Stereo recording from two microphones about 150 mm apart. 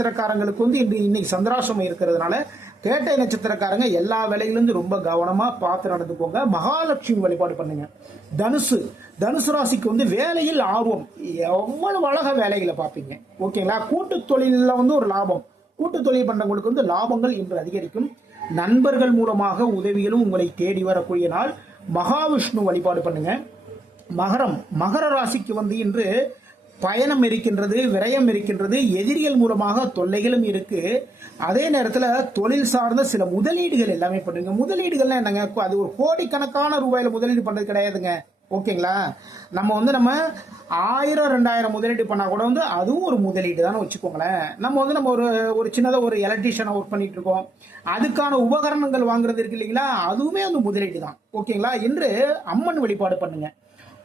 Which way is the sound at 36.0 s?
20° right (ahead or behind).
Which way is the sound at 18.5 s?
15° right (ahead or behind).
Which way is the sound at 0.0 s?
20° right (ahead or behind).